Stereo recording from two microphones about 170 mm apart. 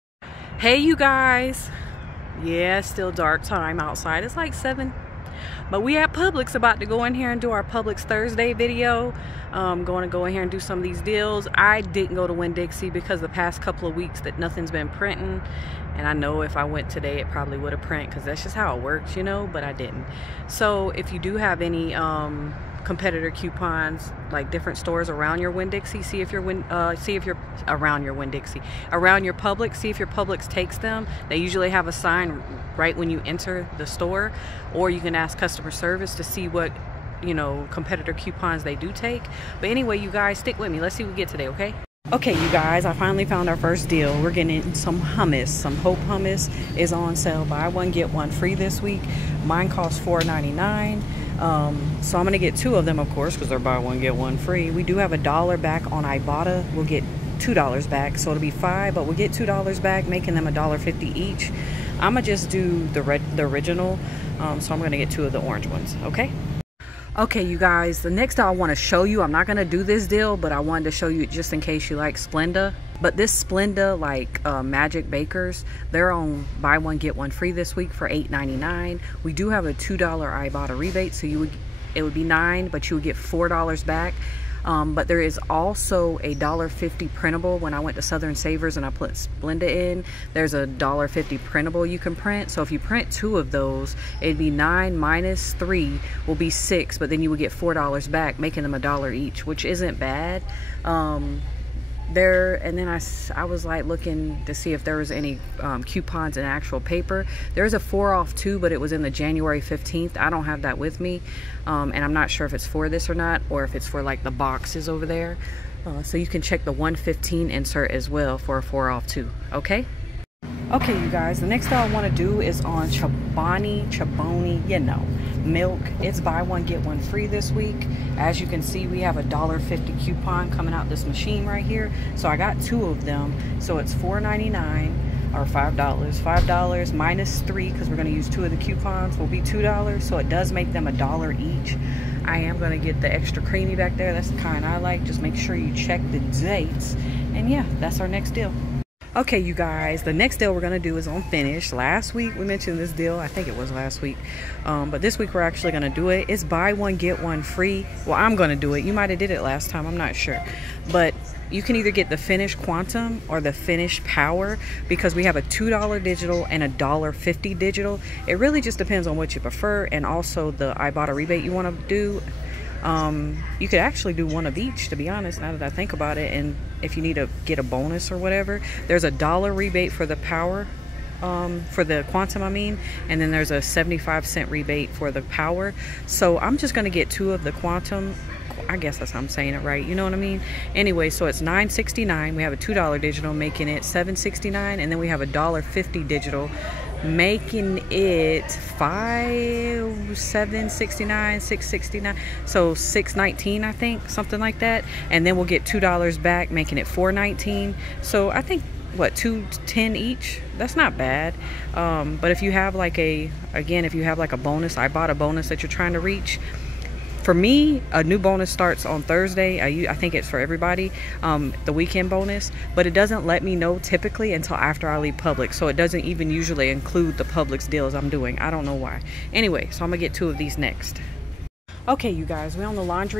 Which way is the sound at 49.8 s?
Centre (ahead or behind).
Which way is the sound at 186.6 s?
5° right (ahead or behind).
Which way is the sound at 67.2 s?
10° right (ahead or behind).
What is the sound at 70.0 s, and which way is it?
Speech, 15° right (ahead or behind).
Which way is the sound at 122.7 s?
5° right (ahead or behind).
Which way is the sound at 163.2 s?
10° right (ahead or behind).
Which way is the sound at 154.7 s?
10° right (ahead or behind).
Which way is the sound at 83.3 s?
Centre (ahead or behind).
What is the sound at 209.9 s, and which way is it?
Speech, centre (ahead or behind).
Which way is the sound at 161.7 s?
Centre (ahead or behind).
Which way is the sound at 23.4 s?
5° right (ahead or behind).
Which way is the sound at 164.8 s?
10° right (ahead or behind).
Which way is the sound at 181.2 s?
15° right (ahead or behind).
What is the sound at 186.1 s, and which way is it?
Speech, 15° right (ahead or behind).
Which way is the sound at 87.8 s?
15° right (ahead or behind).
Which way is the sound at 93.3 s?
15° right (ahead or behind).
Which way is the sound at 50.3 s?
15° right (ahead or behind).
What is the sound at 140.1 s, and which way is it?
Speech, 15° right (ahead or behind).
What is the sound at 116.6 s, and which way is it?
Speech, 5° right (ahead or behind).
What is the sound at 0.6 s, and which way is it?
Speech, centre (ahead or behind).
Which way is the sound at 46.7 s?
15° right (ahead or behind).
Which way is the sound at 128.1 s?
10° right (ahead or behind).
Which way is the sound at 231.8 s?
5° right (ahead or behind).